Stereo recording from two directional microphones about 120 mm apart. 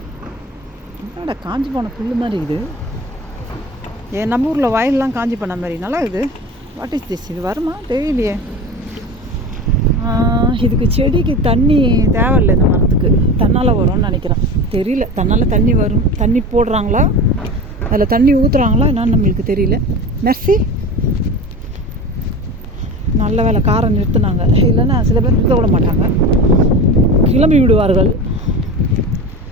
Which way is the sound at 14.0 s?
40° right (ahead or behind).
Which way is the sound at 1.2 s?
40° right (ahead or behind).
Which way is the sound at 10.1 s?
30° right (ahead or behind).